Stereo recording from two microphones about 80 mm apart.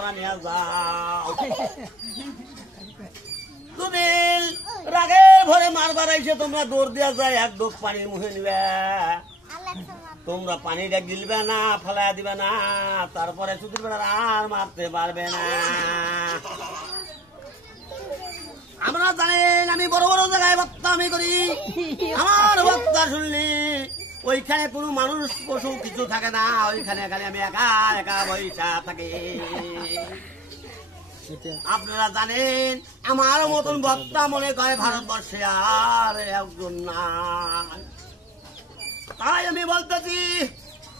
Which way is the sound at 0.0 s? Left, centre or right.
Right.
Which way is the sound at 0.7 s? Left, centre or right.
Right.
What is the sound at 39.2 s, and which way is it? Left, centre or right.
Speech, right.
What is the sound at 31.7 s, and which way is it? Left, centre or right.
Speech, right.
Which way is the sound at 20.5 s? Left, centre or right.
Right.